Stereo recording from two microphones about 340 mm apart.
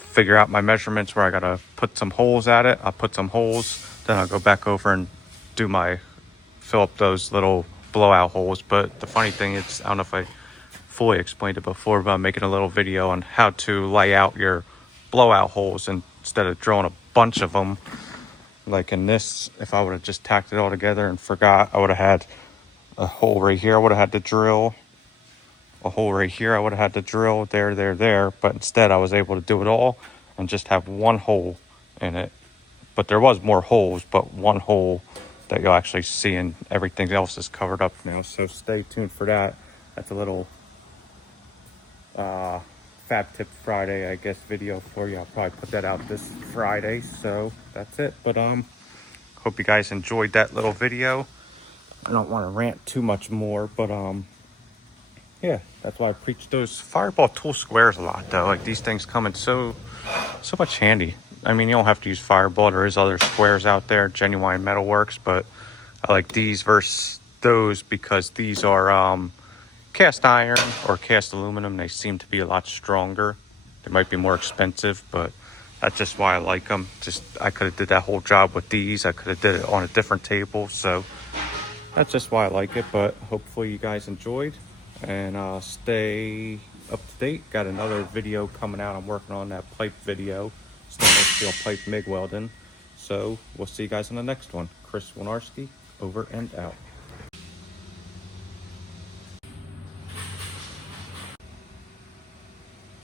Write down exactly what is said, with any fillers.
figure out my measurements where I gotta put some holes at it. I'll put some holes, then I'll go back over and do my, fill up those little blowout holes. But the funny thing is, I don't know if I fully explained it before, but I'm making a little video on how to lay out your blowout holes and instead of drilling a bunch of them like in this. If I would have just tacked it all together and forgot, I would have had a hole right here. I would have had to drill a hole right here. I would have had to drill there, there, there. But instead I was able to do it all and just have one hole in it. But there was more holes, but one hole that you'll actually see, and everything else is covered up now. So stay tuned for that. That's a little uh Fab Tip Friday, I guess, video for you. I'll probably put that out this Friday. So that's it. But um hope you guys enjoyed that little video. I don't want to rant too much more, but um yeah, that's why I preach those Fireball tool squares a lot though. Like, these things come in so so much handy. I mean, you don't have to use Fireball. There is other squares out there, Genuine Metalworks, but I like these versus those because these are um cast iron or cast aluminum. They seem to be a lot stronger. They might be more expensive, but that's just why I like them. Just, I could have did that whole job with these. I could have did it on a different table. So that's just why I like it. But hopefully you guys enjoyed, and uh, stay up to date. Got another video coming out. I'm working on that pipe video, stainless steel pipe M I G welding. So we'll see you guys in the next one. Chris Winarski, over and out.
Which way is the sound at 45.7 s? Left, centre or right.
Centre.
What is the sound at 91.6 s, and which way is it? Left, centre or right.
Speech, centre.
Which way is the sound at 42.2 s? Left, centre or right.
Centre.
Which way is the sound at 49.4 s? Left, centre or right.
Centre.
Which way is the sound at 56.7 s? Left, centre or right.
Centre.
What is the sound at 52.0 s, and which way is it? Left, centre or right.
Speech, right.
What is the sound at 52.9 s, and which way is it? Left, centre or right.
Speech, centre.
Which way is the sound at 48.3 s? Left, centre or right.
Left.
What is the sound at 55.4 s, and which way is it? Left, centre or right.
Speech, centre.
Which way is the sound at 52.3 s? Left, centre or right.
Centre.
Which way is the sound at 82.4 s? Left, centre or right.
Centre.